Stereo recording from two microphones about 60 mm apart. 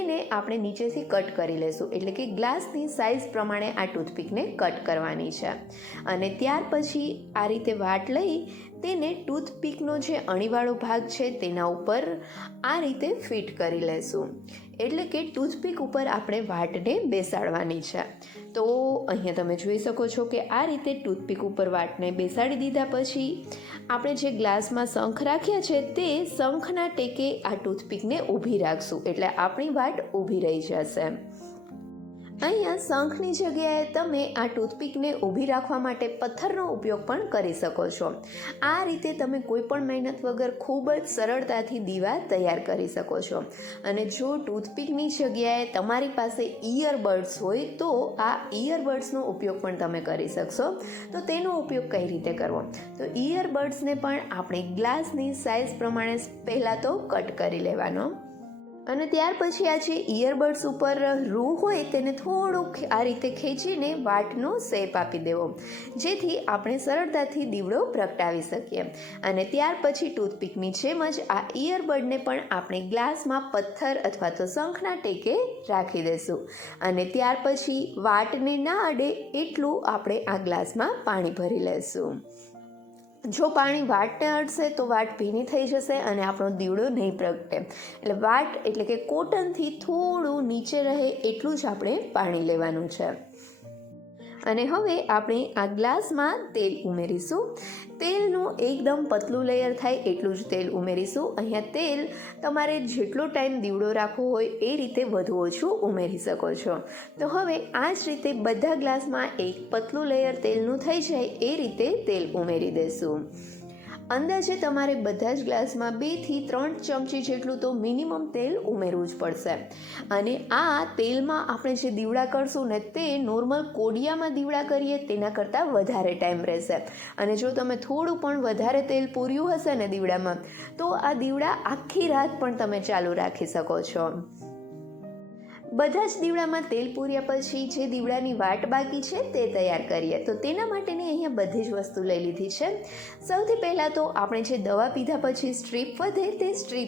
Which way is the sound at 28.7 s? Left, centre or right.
Left.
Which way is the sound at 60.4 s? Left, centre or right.
Left.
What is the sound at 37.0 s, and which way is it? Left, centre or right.
A woman's voice, left.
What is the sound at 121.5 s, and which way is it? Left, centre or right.
A woman's voice, left.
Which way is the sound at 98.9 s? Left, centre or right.
Left.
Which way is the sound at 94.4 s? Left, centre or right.
Left.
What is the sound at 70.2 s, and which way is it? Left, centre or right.
A woman's voice, left.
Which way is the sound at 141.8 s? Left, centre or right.
Left.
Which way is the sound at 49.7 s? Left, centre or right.
Left.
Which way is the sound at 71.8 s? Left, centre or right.
Left.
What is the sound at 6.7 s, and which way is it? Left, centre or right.
A woman's voice, left.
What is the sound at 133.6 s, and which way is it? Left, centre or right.
A woman's voice, left.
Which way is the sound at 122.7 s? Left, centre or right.
Left.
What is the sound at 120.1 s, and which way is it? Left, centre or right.
A woman's voice, left.